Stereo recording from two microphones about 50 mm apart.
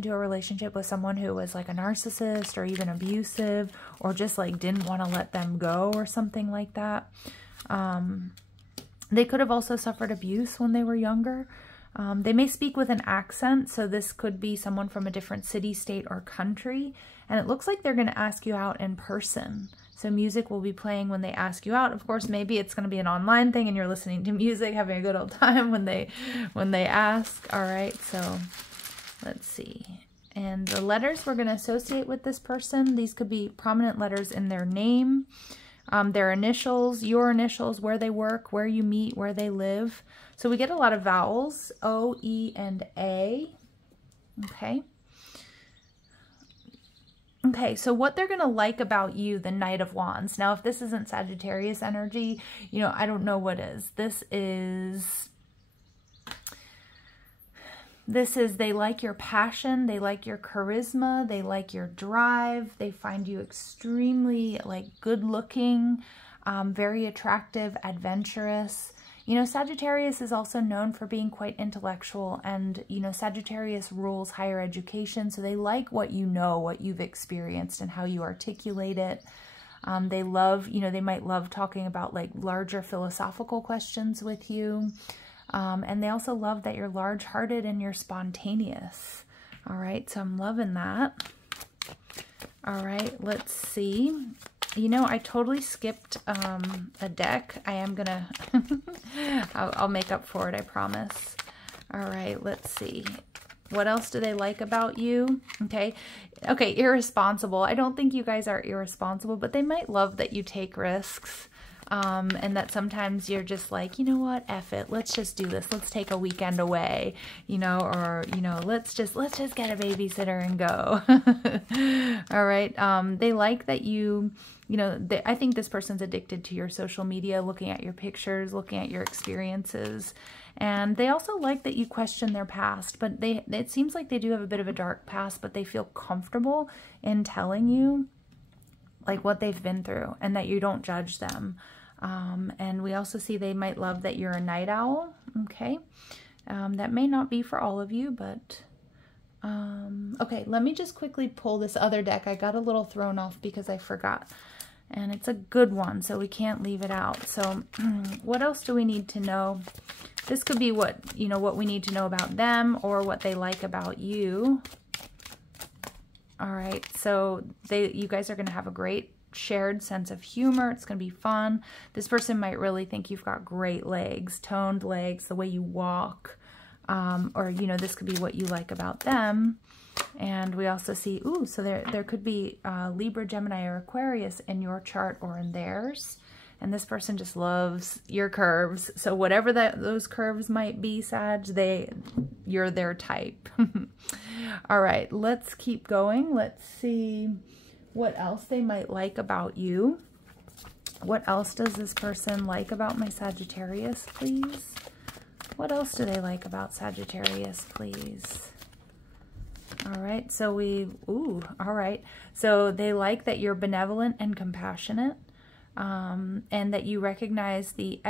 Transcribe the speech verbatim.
into a relationship with someone who was like a narcissist or even abusive, or just like didn't want to let them go or something like that. Um, they could have also suffered abuse when they were younger. Um, they may speak with an accent, so this could be someone from a different city, state, or country. And it looks like they're going to ask you out in person. So music will be playing when they ask you out. Of course, maybe it's going to be an online thing and you're listening to music, having a good old time when they, when they ask. All right, so let's see. And the letters we're going to associate with this person, these could be prominent letters in their name, um, their initials, your initials, where they work, where you meet, where they live. So we get a lot of vowels, O, E, and A. Okay. Okay, so what they're going to like about you, the Knight of Wands. Now, if this isn't Sagittarius energy, you know, I don't know what is. This is, this is, they like your passion, they like your charisma, they like your drive, they find you extremely, like, good looking, um, very attractive, adventurous. You know, Sagittarius is also known for being quite intellectual, and, you know, Sagittarius rules higher education, so they like what you know, what you've experienced, and how you articulate it. Um, they love, you know, they might love talking about, like, larger philosophical questions with you. Um, and they also love that you're large-hearted and you're spontaneous. All right, so I'm loving that. All right, let's see. You know, I totally skipped um, a deck. I am gonna, I'll, I'll make up for it, I promise. All right, let's see. What else do they like about you? Okay, okay, irresponsible. I don't think you guys are irresponsible, but they might love that you take risks. Um, and that sometimes you're just like, you know what, F it, let's just do this. Let's take a weekend away, you know, or, you know, let's just, let's just get a babysitter and go. All right. Um, they like that you, you know, they, I think this person's addicted to your social media, looking at your pictures, looking at your experiences. And they also like that you question their past, but they, it seems like they do have a bit of a dark past, but they feel comfortable in telling you like what they've been through and that you don't judge them. Um, and we also see they might love that you're a night owl. Okay. Um, that may not be for all of you, but, um, okay, let me just quickly pull this other deck. I got a little thrown off because I forgot, and it's a good one, so we can't leave it out. So what else do we need to know? This could be what, you know, what we need to know about them or what they like about you. All right. So they, you guys are going to have a great shared sense of humor. It's going to be fun. This person might really think you've got great legs, toned legs, the way you walk, um, or, you know, this could be what you like about them. And we also see, ooh, so there, there could be uh, Libra, Gemini, or Aquarius in your chart or in theirs. And this person just loves your curves. So whatever that those curves might be, Sag, they, you're their type. All right, let's keep going. Let's see what else they might like about you. What else does this person like about my Sagittarius, please? What else do they like about Sagittarius, please? All right, so we, ooh, all right. So they like that you're benevolent and compassionate, um, and that you recognize the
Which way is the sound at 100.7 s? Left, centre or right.
Centre.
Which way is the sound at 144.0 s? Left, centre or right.
Right.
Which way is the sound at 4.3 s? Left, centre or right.
Left.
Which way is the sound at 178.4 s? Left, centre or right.
Left.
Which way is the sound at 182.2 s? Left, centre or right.
Left.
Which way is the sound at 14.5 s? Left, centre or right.
Left.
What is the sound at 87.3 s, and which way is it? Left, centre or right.
Speech, left.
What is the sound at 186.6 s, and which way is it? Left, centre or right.
Speech, left.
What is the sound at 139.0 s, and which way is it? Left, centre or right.
A woman's voice, left.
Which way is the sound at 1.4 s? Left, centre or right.
Left.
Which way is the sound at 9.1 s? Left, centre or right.
Left.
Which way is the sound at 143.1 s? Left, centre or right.
Centre.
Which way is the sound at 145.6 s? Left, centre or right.
Right.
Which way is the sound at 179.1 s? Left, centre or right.
Left.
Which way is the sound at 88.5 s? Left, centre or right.
Right.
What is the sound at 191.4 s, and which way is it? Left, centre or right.
Speech, right.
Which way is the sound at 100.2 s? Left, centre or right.
Left.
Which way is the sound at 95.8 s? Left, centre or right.
Centre.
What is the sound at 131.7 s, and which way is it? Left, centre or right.
Speech, left.